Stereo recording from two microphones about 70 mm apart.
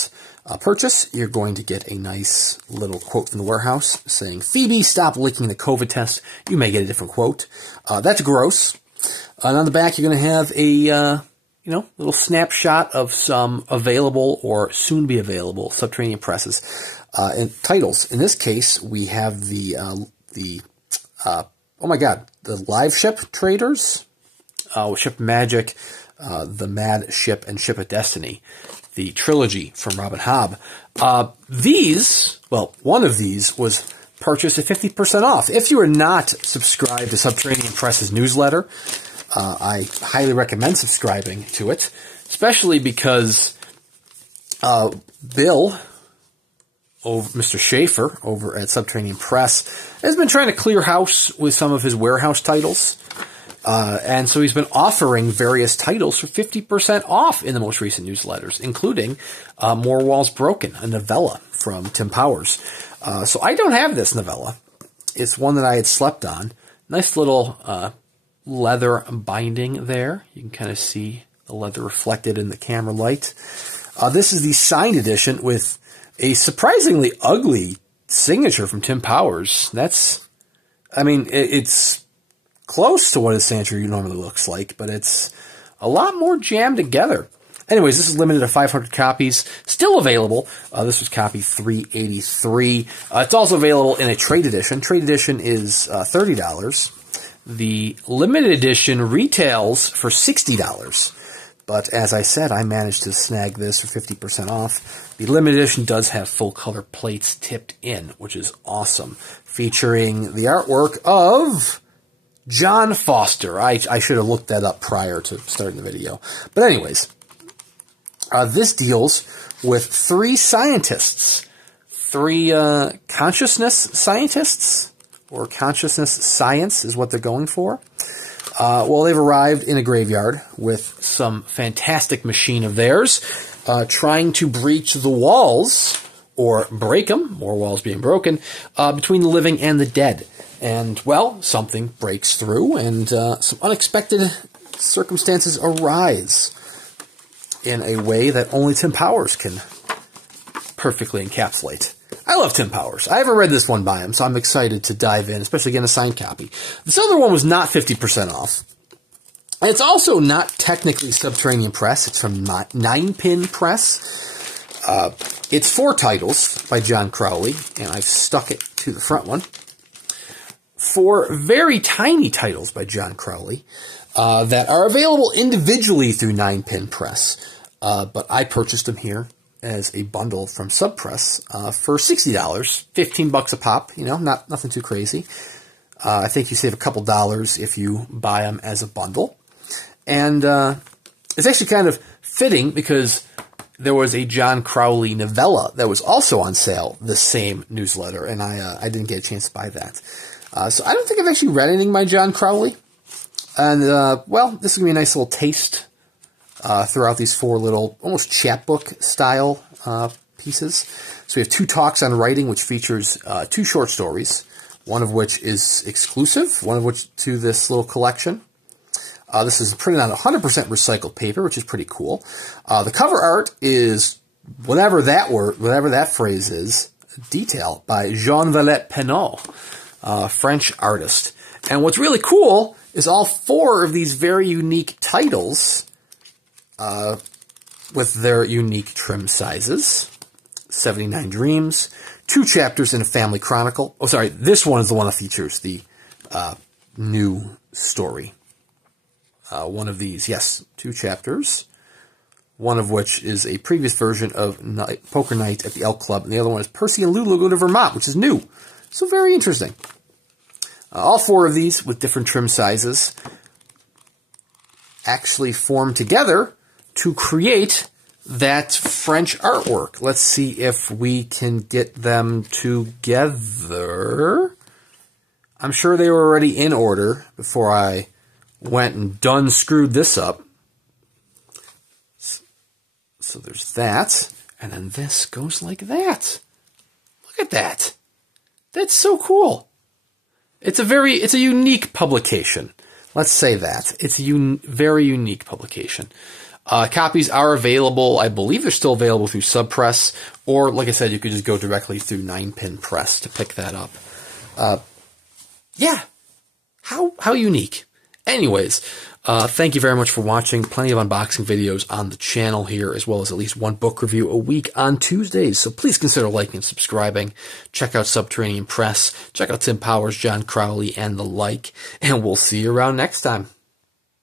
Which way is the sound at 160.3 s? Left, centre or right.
Right.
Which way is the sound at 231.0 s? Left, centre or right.
Right.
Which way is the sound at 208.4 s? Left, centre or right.
Right.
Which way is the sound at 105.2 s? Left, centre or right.
Right.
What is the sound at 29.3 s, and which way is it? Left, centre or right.
Speech, centre.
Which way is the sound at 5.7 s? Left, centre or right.
Right.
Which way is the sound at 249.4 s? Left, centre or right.
Right.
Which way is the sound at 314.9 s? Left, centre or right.
Left.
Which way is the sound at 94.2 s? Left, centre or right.
Right.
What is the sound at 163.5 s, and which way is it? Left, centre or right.
Speech, right.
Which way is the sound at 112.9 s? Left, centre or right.
Right.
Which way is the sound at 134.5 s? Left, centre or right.
Right.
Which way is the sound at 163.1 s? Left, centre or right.
Right.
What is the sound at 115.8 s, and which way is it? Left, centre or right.
Speech, right.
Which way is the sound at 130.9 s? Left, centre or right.
Right.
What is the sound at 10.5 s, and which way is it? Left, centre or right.
Speech, right.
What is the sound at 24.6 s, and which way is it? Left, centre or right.
Speech, right.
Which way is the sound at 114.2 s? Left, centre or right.
Right.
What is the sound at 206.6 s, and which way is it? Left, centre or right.
Speech, right.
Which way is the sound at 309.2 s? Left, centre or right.
Centre.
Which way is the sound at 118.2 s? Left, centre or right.
Right.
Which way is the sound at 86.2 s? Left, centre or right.
Centre.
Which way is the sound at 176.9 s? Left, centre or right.
Right.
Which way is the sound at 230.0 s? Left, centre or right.
Right.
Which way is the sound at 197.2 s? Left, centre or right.
Right.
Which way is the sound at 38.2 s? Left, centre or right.
Right.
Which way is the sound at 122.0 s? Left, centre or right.
Right.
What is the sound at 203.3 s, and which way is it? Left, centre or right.
Speech, right.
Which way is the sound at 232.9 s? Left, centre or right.
Right.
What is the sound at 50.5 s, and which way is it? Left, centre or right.
Speech, right.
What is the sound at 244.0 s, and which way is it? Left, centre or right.
Speech, right.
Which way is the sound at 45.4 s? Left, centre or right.
Right.